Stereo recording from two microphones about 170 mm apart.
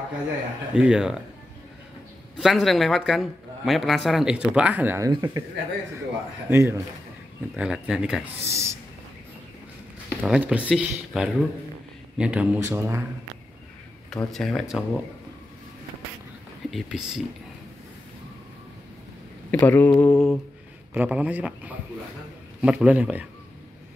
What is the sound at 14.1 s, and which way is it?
Speech, 5° left (ahead or behind).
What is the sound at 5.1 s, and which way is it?
Speech, 25° right (ahead or behind).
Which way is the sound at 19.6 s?
10° left (ahead or behind).